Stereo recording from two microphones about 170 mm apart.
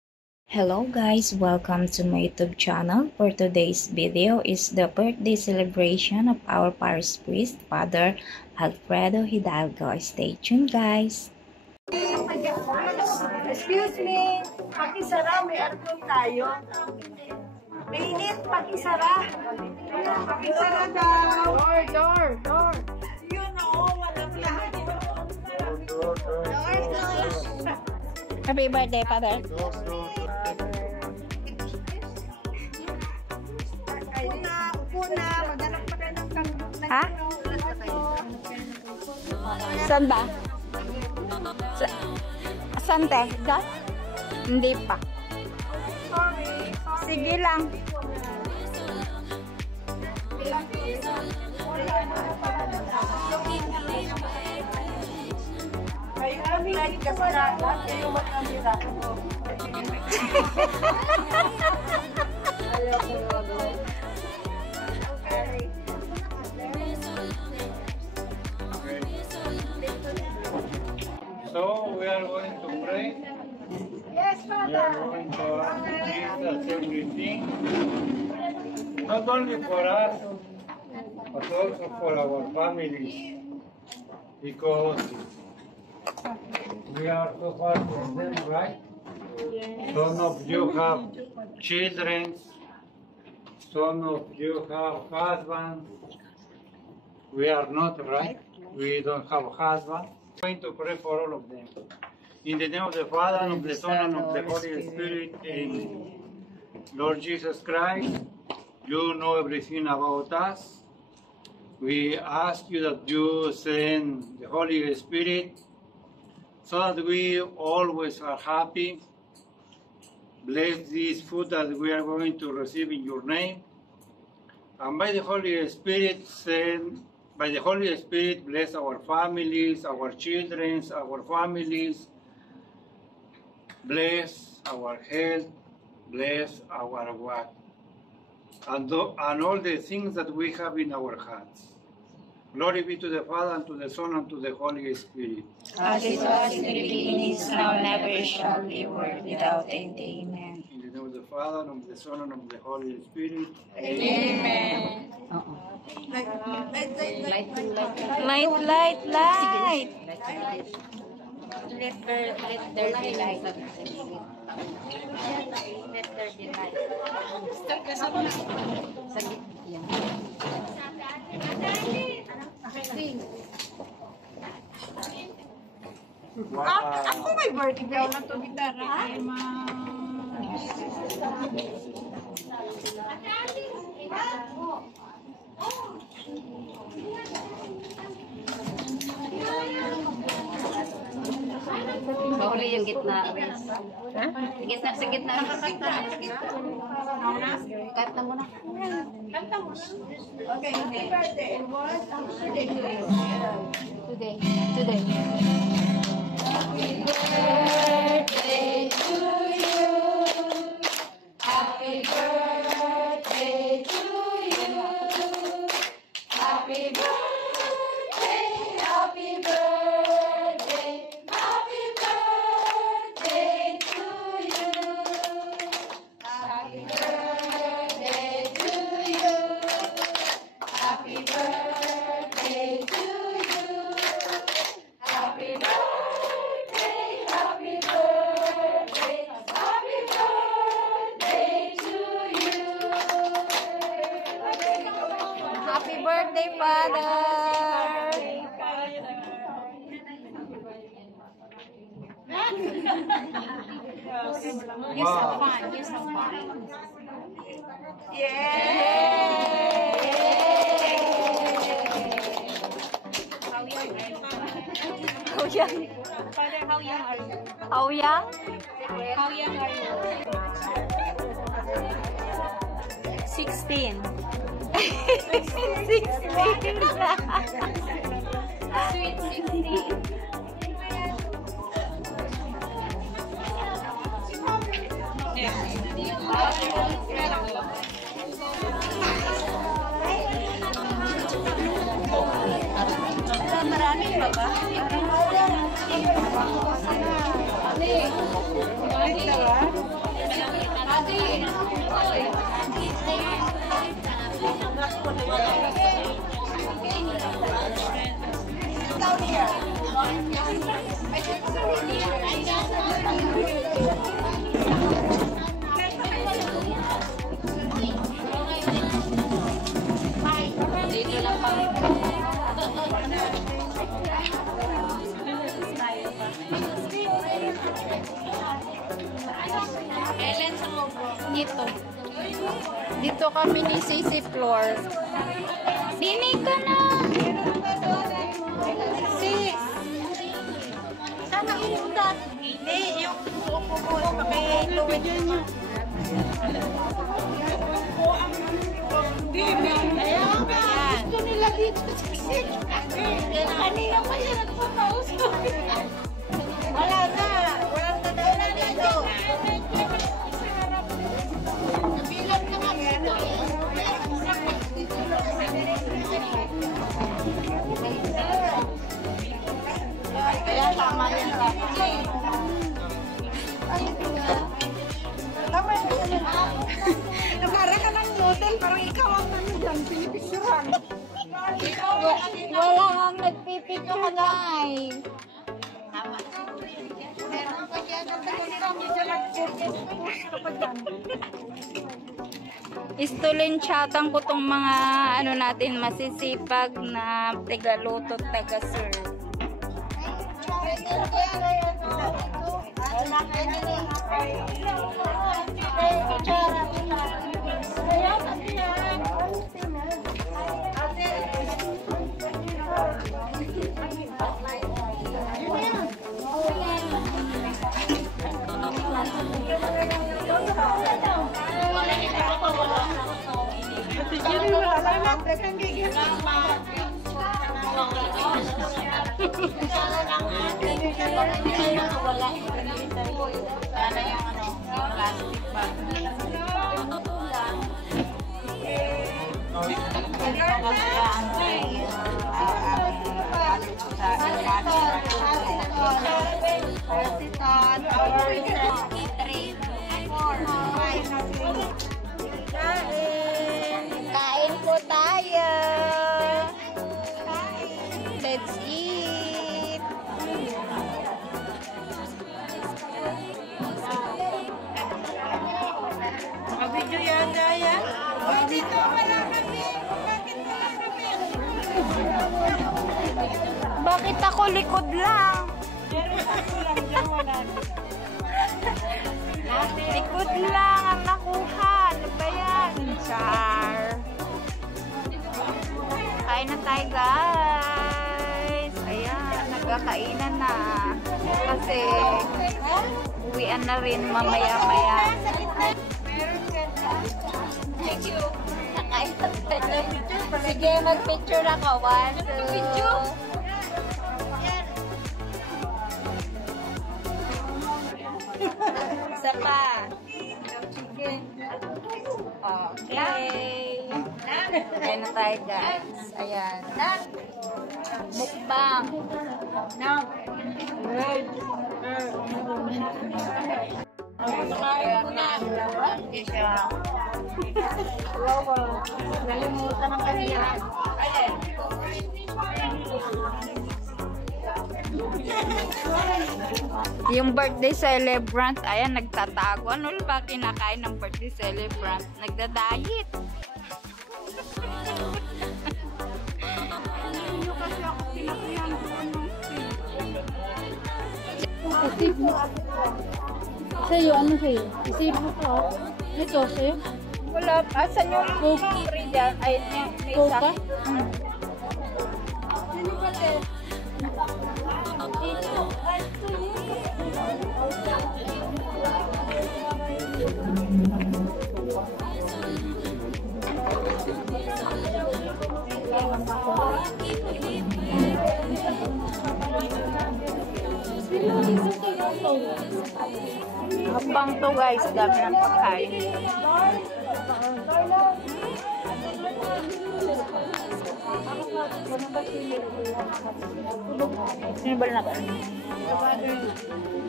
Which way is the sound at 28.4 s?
25° left (ahead or behind).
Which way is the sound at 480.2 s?
Centre (ahead or behind).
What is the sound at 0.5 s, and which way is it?
A woman's voice, 5° left (ahead or behind).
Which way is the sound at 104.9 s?
5° right (ahead or behind).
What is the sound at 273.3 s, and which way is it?
Speech, 15° right (ahead or behind).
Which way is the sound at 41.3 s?
Centre (ahead or behind).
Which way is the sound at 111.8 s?
Centre (ahead or behind).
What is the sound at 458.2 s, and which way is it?
Music, 25° right (ahead or behind).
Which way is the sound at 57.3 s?
Centre (ahead or behind).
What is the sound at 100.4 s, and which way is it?
A man's voice, 10° left (ahead or behind).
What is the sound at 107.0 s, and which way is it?
Speech, centre (ahead or behind).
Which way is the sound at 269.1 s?
35° right (ahead or behind).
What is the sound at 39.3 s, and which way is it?
Music, centre (ahead or behind).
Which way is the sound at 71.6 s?
Centre (ahead or behind).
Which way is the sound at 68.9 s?
Centre (ahead or behind).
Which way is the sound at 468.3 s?
80° left.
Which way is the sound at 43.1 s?
20° left (ahead or behind).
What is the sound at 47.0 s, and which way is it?
Speech, 15° left (ahead or behind).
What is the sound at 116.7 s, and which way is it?
A man's voice, 10° left (ahead or behind).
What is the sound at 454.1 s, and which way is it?
Music, 25° right (ahead or behind).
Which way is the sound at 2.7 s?
15° left (ahead or behind).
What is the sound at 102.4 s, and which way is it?
Speech, 5° left (ahead or behind).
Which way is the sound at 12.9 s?
30° left (ahead or behind).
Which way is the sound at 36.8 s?
85° left.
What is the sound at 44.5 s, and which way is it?
Speech, 20° left (ahead or behind).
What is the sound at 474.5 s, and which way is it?
Speech, 10° left (ahead or behind).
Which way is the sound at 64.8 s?
Centre (ahead or behind).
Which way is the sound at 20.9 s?
20° right (ahead or behind).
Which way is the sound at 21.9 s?
65° right (ahead or behind).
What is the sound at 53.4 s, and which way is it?
Music, centre (ahead or behind).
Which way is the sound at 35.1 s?
Centre (ahead or behind).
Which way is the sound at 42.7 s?
25° left (ahead or behind).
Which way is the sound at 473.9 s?
10° right (ahead or behind).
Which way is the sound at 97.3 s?
20° right (ahead or behind).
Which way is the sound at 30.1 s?
Centre (ahead or behind).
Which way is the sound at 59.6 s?
Centre (ahead or behind).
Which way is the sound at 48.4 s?
Centre (ahead or behind).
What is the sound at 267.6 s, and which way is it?
A woman's voice, 5° left (ahead or behind).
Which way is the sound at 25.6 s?
Centre (ahead or behind).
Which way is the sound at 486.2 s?
Centre (ahead or behind).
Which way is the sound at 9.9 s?
5° left (ahead or behind).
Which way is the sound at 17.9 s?
10° left (ahead or behind).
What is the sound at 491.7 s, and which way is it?
Speech, centre (ahead or behind).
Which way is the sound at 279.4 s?
Centre (ahead or behind).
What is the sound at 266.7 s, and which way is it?
Speech, 40° right (ahead or behind).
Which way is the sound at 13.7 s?
10° left (ahead or behind).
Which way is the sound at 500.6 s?
25° right (ahead or behind).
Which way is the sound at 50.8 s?
Centre (ahead or behind).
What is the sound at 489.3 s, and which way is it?
Music, centre (ahead or behind).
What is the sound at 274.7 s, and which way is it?
A child's voice, centre (ahead or behind).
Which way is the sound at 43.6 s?
Centre (ahead or behind).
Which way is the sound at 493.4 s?
Centre (ahead or behind).